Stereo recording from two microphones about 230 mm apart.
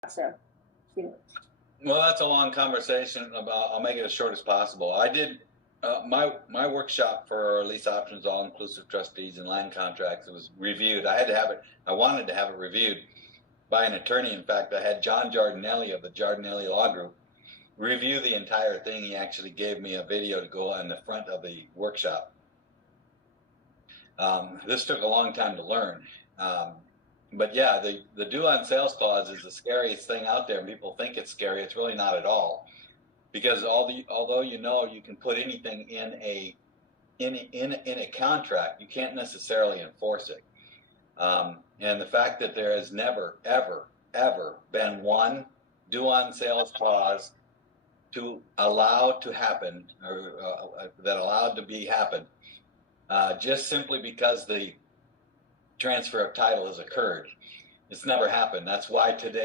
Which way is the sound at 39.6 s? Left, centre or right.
Right.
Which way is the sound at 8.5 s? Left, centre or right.
Right.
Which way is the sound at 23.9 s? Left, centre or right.
Right.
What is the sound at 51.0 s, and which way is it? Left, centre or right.
Speech, right.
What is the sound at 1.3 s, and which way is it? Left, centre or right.
A man's voice, right.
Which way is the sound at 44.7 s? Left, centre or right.
Right.